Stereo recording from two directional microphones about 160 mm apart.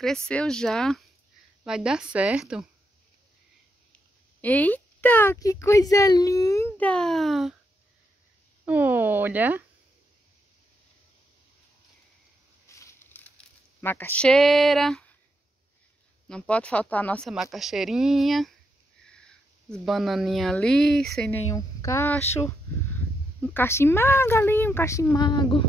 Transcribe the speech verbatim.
cresceu já. Vai dar certo. Eita, que coisa linda! Olha. Macaxeira. Não pode faltar a nossa macaxeirinha. As bananinhas ali, sem nenhum cacho. Um cachimbago ali, um cachimbago.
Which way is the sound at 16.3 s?
5° left (ahead or behind).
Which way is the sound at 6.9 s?
5° left (ahead or behind).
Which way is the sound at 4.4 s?
10° left (ahead or behind).